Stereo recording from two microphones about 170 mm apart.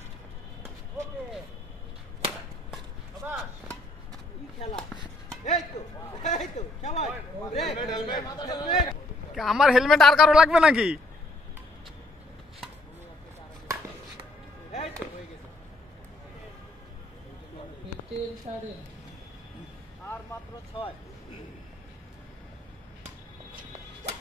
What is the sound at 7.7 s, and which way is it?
Speech, 25° left (ahead or behind).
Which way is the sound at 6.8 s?
45° left (ahead or behind).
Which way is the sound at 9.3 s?
Centre (ahead or behind).